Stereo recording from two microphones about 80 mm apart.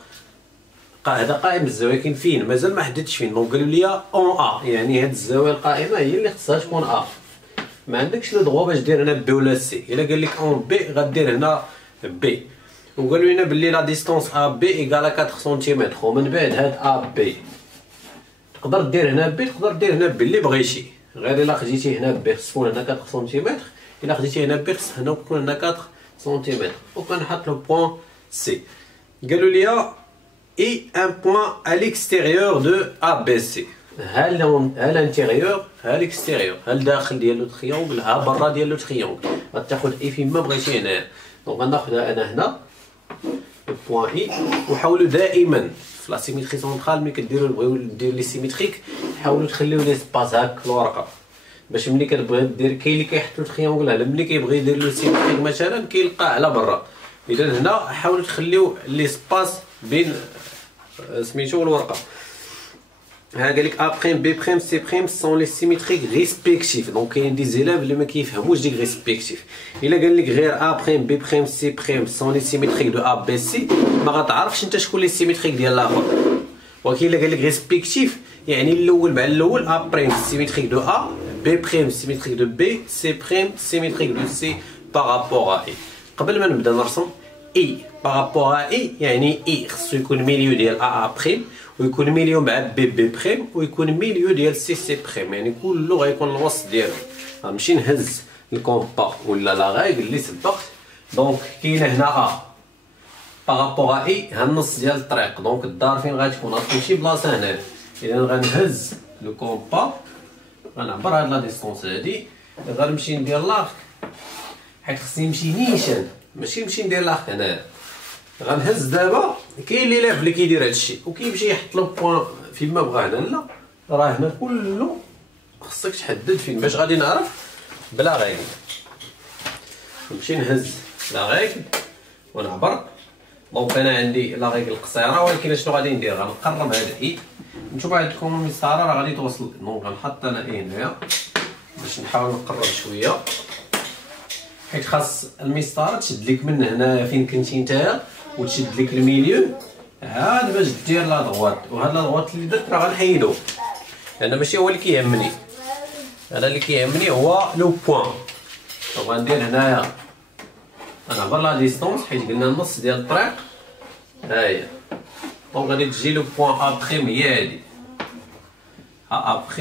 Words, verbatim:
هذا قائم الزوايا كاين فين مازال ما حددتش فين، دونك قالوا لي اون ا، يعني هاد الزاويه القائمه هي اللي خصها تكون ا. ما عندكش لو دغوا باش دير هنا بي ولا سي، الا قال لك اون بي غدير هنا بي. وقالوا لنا بلي لا ديستونس ا بي ايكال أربعة سنتيمتر، ومن بعد هاد ا بي تقدر دير هنا بي تقدر دير هنا بي اللي بغيتي، غير الا خديتي هنا بي خص تكون هنا أربعة سنتيمتر، الا خديتي هنا بي خص هنا تكون هنا أربعة سنتيمتر. وكنحط لو بوين سي. قالوا لي اي ان بوين ا ليكستيريور دو ا بي سي، ها ها لانتيريور ها ليكستيريور، ها الداخل ديال لو تريونغل ها برا ديال لو تريونغل، غتاخد اي فين ما بغيتي هنا. دونك غناخدها انا هنا البوين اي. وحاولوا دائما في لا سيميتري سونطرال ملي كديروا بغيو دير لي سيميتريك حاولوا تخليو لي سباس هاك في الورقه، باش ملي كتبغي دير كاين اللي كيحط لو تريونغل على ملي كيبغي يدير لو سيميتريك مثلا كيلقاه على برا. اذا هنا حاولوا تخليو لي سباس بين سميتو الورقه. ها قال لك ا بريم بي بريم سي بريم سون لي سيميتريك ريسبيكتيف. دونك كاين دي زيلاف اللي ما كيفهموش ديك ريسبيكتيف. الا قال لك غير ا بريم بي بريم سي بريم سون لي سيميتريك دو ا بي سي ما غتعرفش انت شكون لي سيميتريك ديال الاخر. ولكن الا قال لك ريسبيكتيف يعني الاول مع الاول ا بريم سيميتريك دو ا، بي بريم سيميتريك دو بي، سي بريم سيميتريك دو سي بارابور ا اي. قبل ما نبدا نرسم اي بارابور ا اي يعني اي خصو يكون ميليو ديال ا ا بريم، ويكون ميليو مع بي بي بريم، ويكون ميليو ديال سي سي بريم، يعني كله غيكون الوسط ديالو. غنمشي نهز الكومبا ولا لا غايغ اللي سبقت. دونك كاينه هنا ا بارابور ا اي ها النص ديال الطريق، دونك الدار فين غتكون غتمشي بلاصه هنا. اذا غنهز لو كومبا غنعبر هاد لا ديستونس هادي، غنمشي ندير لارك حيت خصني نمشي نيشان ماشي نمشي ندير لارك هنا. غنهز دابا كاين اللي لاف اللي كيدير هادشي وكيمشي يحط له بوين فين ما بغا. هنا لا راه هنا كله خصك تحدد فين باش غادي نعرف بلا غايد. نمشي نهز لا غايد ونعبر. دونك انا عندي لا غايد القصيره، ولكن شنو غادي ندير غنقرب هاد اي. نتوما عندكم المسطره راه غادي توصل، دونك غنحط انا اي هنايا باش نحاول نقرب شويه، حيت خاص المسطره تشد لك من هنا فين كنتي نتايا وتشد لك الميليو عاد باش دير لا دغوات. وهاد لا دغوات اللي درت راه غنحيدو لان ماشي هو اللي كيهمني، انا اللي كيهمني هو لو بوين. دونك غندير هنايا غنعبر لا ديستونس حيت قلنا النص ديال الطريق ها هي. دونك غادي تجي لو بوين ا بريم هي هادي ا ا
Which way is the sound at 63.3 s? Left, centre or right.
Centre.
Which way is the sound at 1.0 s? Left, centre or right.
Centre.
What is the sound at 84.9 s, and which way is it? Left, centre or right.
Speech, centre.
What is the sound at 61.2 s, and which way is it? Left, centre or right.
Speech, centre.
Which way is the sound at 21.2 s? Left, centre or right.
Centre.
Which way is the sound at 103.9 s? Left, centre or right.
Left.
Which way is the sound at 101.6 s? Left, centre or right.
Centre.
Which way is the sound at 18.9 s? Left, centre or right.
Centre.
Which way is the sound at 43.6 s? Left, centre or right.
Centre.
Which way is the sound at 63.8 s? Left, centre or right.
Centre.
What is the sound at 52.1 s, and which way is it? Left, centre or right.
Speech, centre.